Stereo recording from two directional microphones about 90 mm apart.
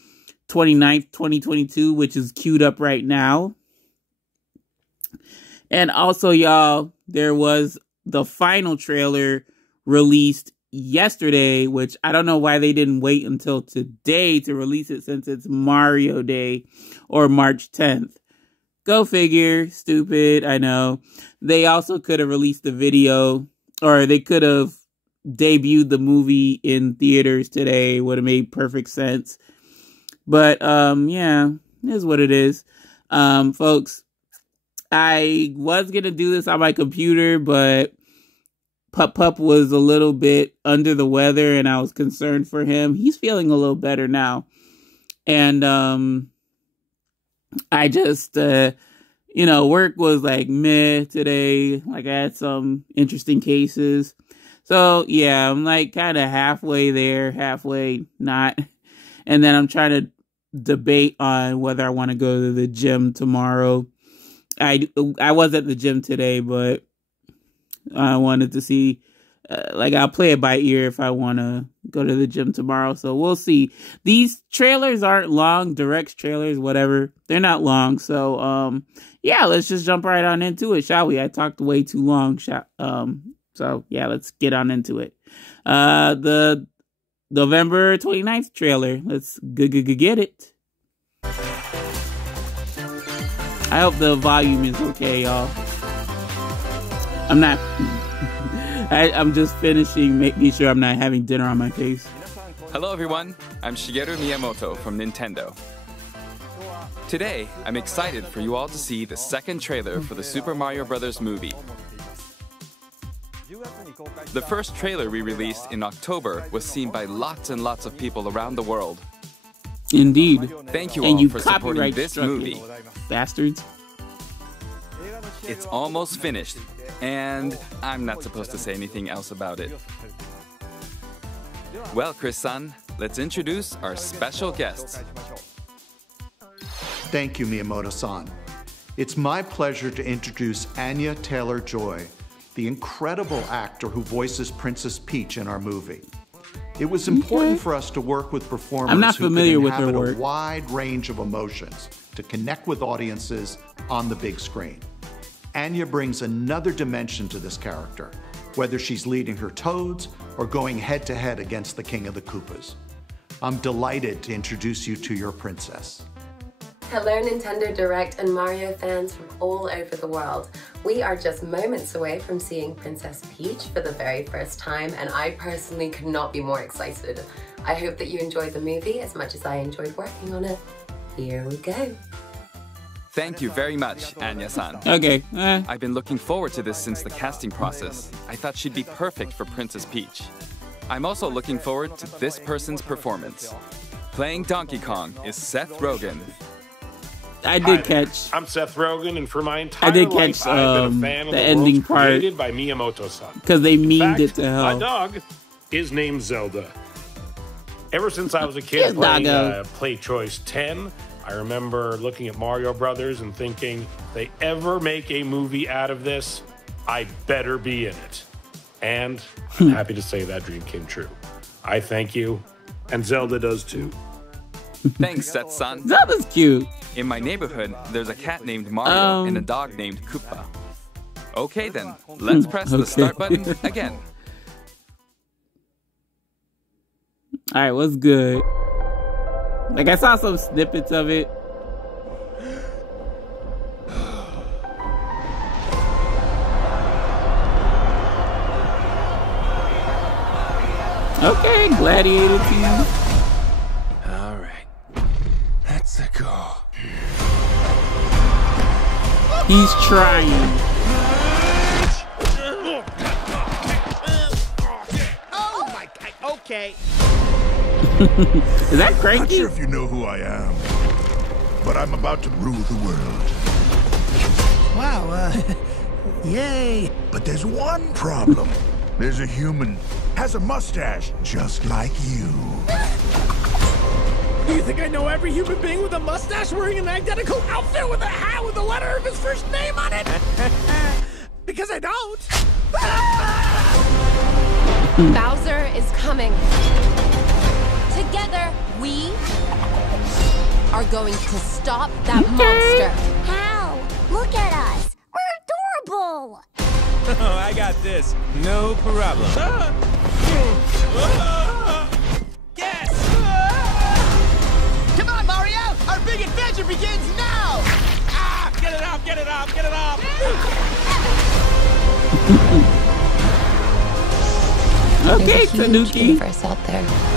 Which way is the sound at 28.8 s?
30° left (ahead or behind).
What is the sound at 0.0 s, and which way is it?
Speech, 35° left (ahead or behind).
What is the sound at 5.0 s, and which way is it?
Speech, 25° left (ahead or behind).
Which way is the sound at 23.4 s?
30° left (ahead or behind).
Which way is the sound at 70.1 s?
30° left (ahead or behind).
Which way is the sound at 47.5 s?
30° left (ahead or behind).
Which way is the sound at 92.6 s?
Centre (ahead or behind).